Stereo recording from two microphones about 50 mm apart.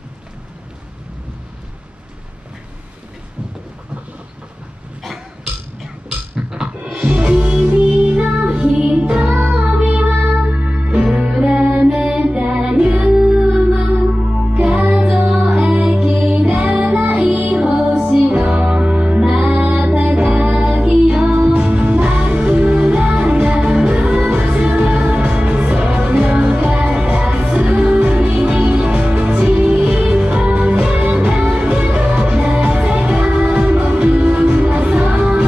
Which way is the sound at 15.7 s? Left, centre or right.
Right.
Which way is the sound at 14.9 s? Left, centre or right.
Centre.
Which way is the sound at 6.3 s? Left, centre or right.
Centre.